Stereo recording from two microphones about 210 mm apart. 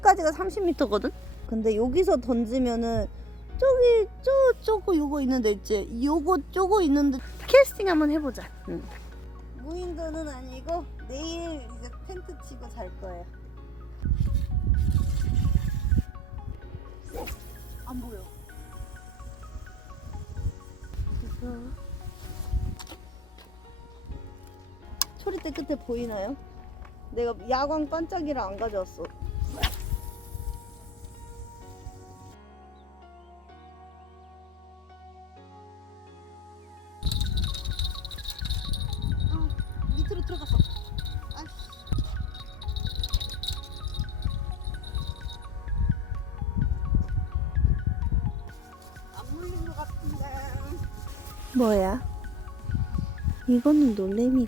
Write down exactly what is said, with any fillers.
까지가 삼십 미터거든? 근데 여기서 던지면은 저기 저 저거 요거 있는데 있지? 요거 저거 있는데 캐스팅 한번 해보자. 응. 무인도는 아니고 내일 이제 텐트 치고 잘 거예요. 안 보여. 소리대 끝에 보이나요? 내가 야광 반짝이를 안 가져왔어. 밑으로 들어갔어. 아이씨. 안 물린 것 같은데. 뭐야? 이거는 놀래미고.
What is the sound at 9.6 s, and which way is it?
A child's voice, 25° left (ahead or behind).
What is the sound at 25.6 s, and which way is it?
Speech, 25° left (ahead or behind).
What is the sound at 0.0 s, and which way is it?
A woman's voice, 15° right (ahead or behind).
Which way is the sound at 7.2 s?
5° left (ahead or behind).